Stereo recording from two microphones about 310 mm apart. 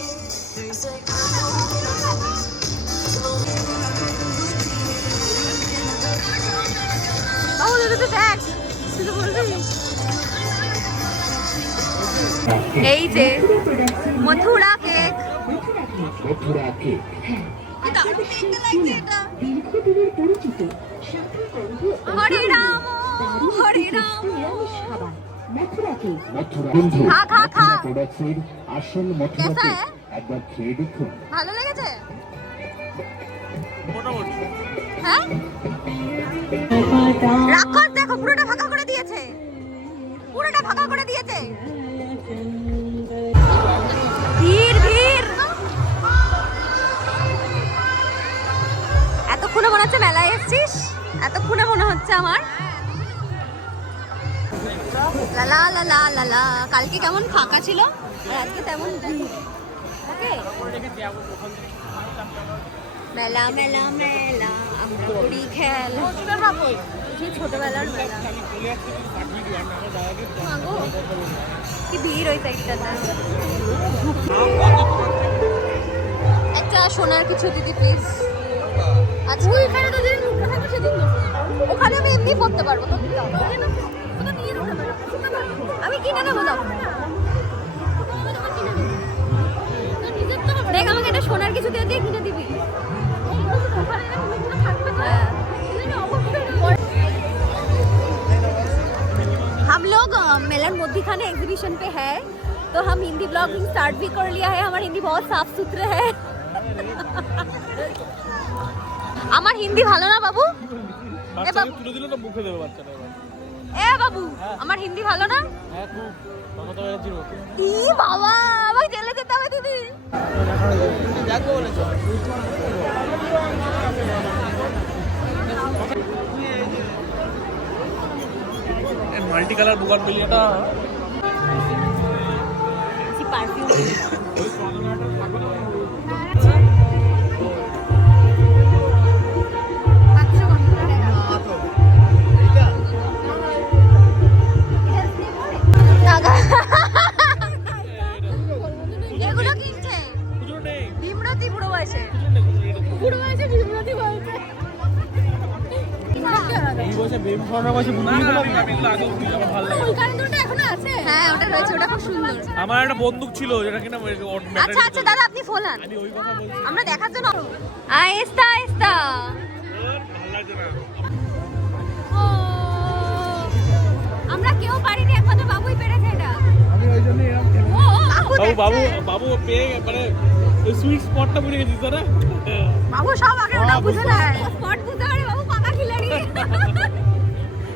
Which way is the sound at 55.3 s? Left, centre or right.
Centre.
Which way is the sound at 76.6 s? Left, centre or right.
Centre.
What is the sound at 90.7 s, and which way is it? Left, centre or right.
Chatter, centre.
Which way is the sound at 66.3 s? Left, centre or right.
Centre.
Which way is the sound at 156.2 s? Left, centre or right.
Centre.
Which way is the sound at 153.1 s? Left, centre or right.
Right.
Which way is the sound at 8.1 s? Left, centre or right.
Centre.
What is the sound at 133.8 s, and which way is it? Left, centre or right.
Music, right.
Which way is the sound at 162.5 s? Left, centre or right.
Centre.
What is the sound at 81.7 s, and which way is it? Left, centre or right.
Speech, centre.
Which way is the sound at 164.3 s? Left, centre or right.
Centre.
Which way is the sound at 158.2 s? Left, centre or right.
Right.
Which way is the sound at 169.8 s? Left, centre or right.
Right.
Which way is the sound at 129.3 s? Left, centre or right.
Right.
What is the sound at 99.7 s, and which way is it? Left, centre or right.
Music, centre.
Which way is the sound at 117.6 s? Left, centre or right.
Centre.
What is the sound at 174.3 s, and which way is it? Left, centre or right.
Speech, centre.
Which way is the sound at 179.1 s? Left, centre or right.
Centre.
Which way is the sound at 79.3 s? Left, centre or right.
Centre.